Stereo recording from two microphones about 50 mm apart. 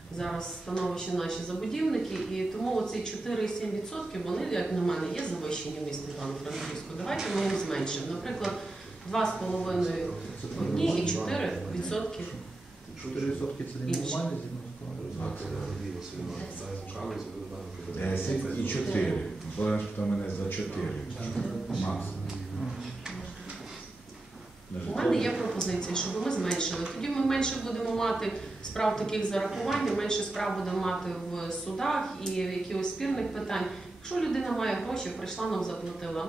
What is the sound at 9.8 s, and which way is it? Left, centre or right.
A man's voice, centre.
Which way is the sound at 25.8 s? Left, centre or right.
Centre.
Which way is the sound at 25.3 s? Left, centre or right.
Centre.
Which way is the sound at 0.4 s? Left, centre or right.
Centre.